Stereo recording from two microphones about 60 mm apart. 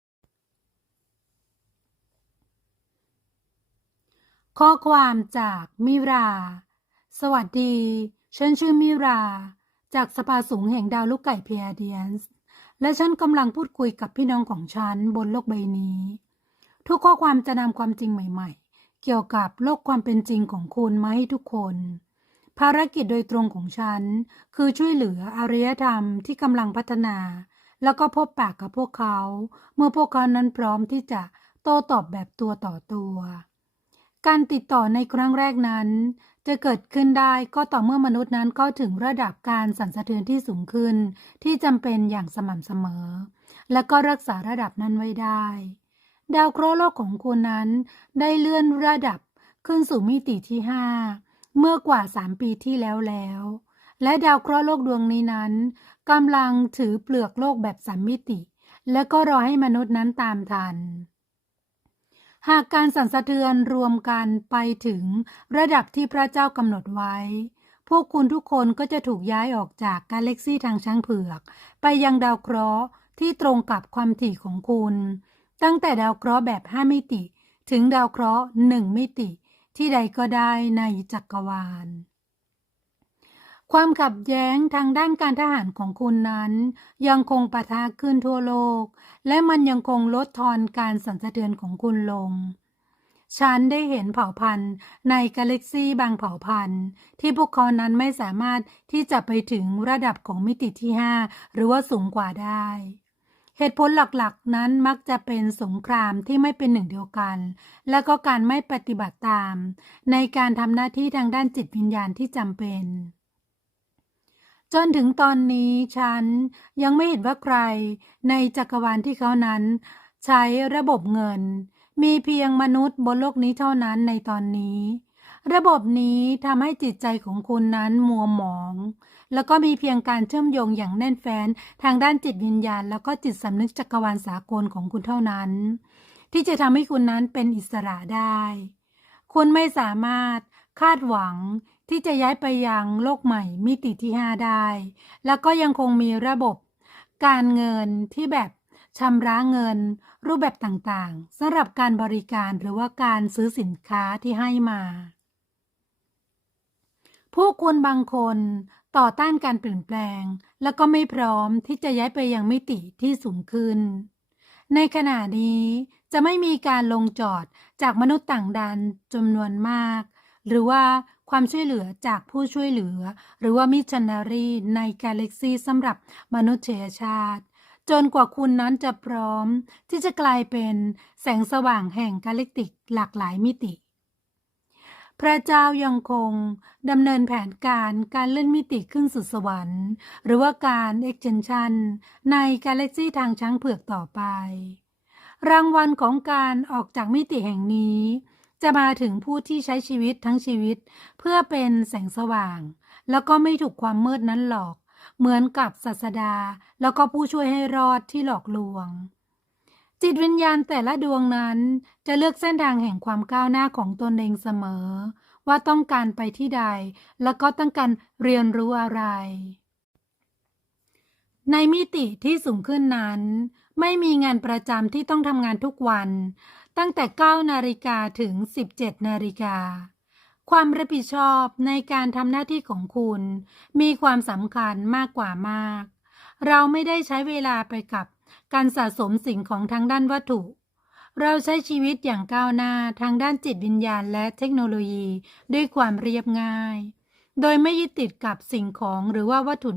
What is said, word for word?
ข้อความจากมิราสวัสดีฉันชื่อมิราจากสภาสูงแห่งดาวลูกไก่เพลียเดียนส์และฉันกำลังพูดคุยกับพี่น้องของฉันบนโลกใบนี้ทุกข้อความจะนำความจริงใหม่ๆเกี่ยวกับโลกความเป็นจริงของคุณมาให้ทุกคนภารกิจโดยตรงของฉันคือช่วยเหลืออารยธรรมที่กำลังพัฒนาแล้วก็พบปะกับพวกเขาเมื่อพวกเขานั้นพร้อมที่จะโต้ตอบแบบตัวต่อตัวการติดต่อในครั้งแรกนั้นจะเกิดขึ้นได้ก็ต่อเมื่อมนุษย์นั้นเข้าถึงระดับการสั่นสะเทือนที่สูงขึ้นที่จำเป็นอย่างสม่ำเสมอและก็รักษาระดับนั้นไว้ได้ดาวเคราะห์โลกของคุณนั้นได้เลื่อนระดับขึ้นสู่มิติที่ห้าเมื่อกว่าสามปีที่แล้วแล้วและดาวเคราะห์โลกดวงนี้นั้นกำลังถือเปลือกโลกแบบสามมิติและก็รอให้มนุษย์นั้นตามทันหากการสั่นสะเทือนรวมกันไปถึงระดับที่พระเจ้ากำหนดไว้พวกคุณทุกคนก็จะถูกย้ายออกจากกาแล็กซี่ทางช้างเผือกไปยังดาวเคราะห์ที่ตรงกับความถี่ของคุณตั้งแต่ดาวเคราะห์แบบห้ามิติถึงดาวเคราะห์หนึ่งมิติที่ใดก็ได้ในจักรวาลความขัดแย้งทางด้านการทหารของคุณนั้นยังคงปะทะขึ้นทั่วโลกและมันยังคงลดทอนการสั่นสะเทือนของคุณลงฉันได้เห็นเผ่าพันธุ์ในกาแล็กซี่บางเผ่าพันธุ์ที่พวกเขานั้นไม่สามารถที่จะไปถึงระดับของมิติที่ห้าหรือว่าสูงกว่าได้เหตุผลหลักๆนั้นมักจะเป็นสงครามที่ไม่เป็นหนึ่งเดียวกันและก็การไม่ปฏิบัติตามในการทำหน้าที่ทางด้านจิตวิญญาณที่จำเป็นจนถึงตอนนี้ฉันยังไม่เห็นว่าใครในจักรวาลที่เขานั้นใช้ระบบเงินมีเพียงมนุษย์บนโลกนี้เท่านั้นในตอนนี้ระบบนี้ทำให้จิตใจของคุณนั้นมัวหมองแล้วก็มีเพียงการเชื่อมโยงอย่างแน่นแฟ้นทางด้านจิตวิญญาณแล้วก็จิตสำนึกจักรวาลสากลของคุณเท่านั้นที่จะทำให้คุณนั้นเป็นอิสระได้คุณไม่สามารถคาดหวังที่จะย้ายไปยังโลกใหม่มิติที่ห้าได้แล้วก็ยังคงมีระบบการเงินที่แบบชำระเงินรูปแบบต่างๆสำหรับการบริการหรือว่าการซื้อสินค้าที่ให้มาผู้คนบางคนต่อต้านการเปลี่ยนแปลงแล้วก็ไม่พร้อมที่จะย้ายไปยังมิติที่สูงขึ้นในขณะนี้จะไม่มีการลงจอดจากมนุษย์ต่างดาวจำนวนมากหรือว่าความช่วยเหลือจากผู้ช่วยเหลือหรือว่ามิชชันนารีในกาแล็กซี่สำหรับมนุษยชาติจนกว่าคุณนั้นจะพร้อมที่จะกลายเป็นแสงสว่างแห่งกาแล็กติกหลากหลายมิติพระเจ้ายังคงดำเนินแผนการการเลื่อนมิติขึ้นสู่สวรรค์หรือว่าการ extension ในกาแล็กซี่ทางช้างเผือกต่อไปรางวัลของการออกจากมิติแห่งนี้จะมาถึงผู้ที่ใช้ชีวิตทั้งชีวิตเพื่อเป็นแสงสว่างแล้วก็ไม่ถูกความมืดนั้นหลอกเหมือนกับศาสดาแล้วก็ผู้ช่วยให้รอดที่หลอกลวงจิตวิญญาณแต่ละดวงนั้นจะเลือกเส้นทางแห่งความก้าวหน้าของตนเองเสมอว่าต้องการไปที่ใดแล้วก็ต้องการเรียนรู้อะไรในมิติที่สูงขึ้นนั้นไม่มีงานประจำที่ต้องทำงานทุกวันตั้งแต่เก้านาฬิกาถึงสิบเจ็ดนาฬิกาความรับผิดชอบในการทำหน้าที่ของคุณมีความสำคัญมากกว่ามากเราไม่ได้ใช้เวลาไปกับการสะสมสิ่งของทางด้านวัตถุเราใช้ชีวิตอย่างก้าวหน้าทางด้านจิตวิญญาณและเทคโนโลยีด้วยความเรียบง่ายโดยไม่ยึดติดกับสิ่งของหรือว่าวัตถุ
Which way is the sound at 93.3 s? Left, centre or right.
Right.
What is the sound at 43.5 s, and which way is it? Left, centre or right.
Speech, right.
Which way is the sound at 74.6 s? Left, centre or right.
Right.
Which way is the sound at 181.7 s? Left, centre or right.
Centre.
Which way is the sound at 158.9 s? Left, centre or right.
Right.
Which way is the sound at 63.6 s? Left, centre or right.
Right.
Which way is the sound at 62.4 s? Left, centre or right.
Right.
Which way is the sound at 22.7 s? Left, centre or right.
Right.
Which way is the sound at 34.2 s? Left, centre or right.
Right.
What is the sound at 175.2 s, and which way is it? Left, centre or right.
Speech, right.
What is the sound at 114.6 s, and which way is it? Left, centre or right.
A woman's voice, right.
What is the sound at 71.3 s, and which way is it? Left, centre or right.
Speech, right.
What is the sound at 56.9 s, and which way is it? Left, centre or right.
A woman's voice, right.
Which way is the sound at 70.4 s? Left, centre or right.
Right.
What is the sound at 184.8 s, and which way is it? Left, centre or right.
A woman's voice, right.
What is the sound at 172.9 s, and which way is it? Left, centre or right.
Speech, centre.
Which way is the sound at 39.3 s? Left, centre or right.
Right.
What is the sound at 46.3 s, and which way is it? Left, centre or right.
Speech, right.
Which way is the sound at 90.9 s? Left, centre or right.
Right.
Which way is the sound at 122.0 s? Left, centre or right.
Right.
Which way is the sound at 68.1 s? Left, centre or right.
Right.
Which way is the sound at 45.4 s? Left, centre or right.
Right.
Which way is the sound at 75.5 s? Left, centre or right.
Right.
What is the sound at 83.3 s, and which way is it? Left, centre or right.
Speech, right.